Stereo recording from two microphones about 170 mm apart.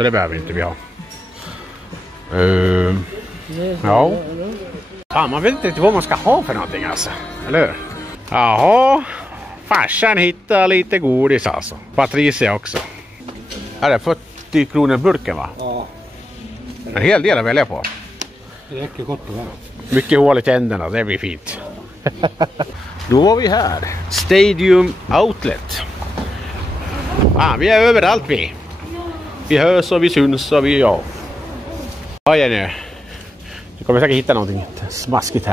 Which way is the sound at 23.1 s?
25° left (ahead or behind).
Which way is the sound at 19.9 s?
5° right (ahead or behind).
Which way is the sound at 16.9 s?
5° left (ahead or behind).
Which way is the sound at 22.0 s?
25° right (ahead or behind).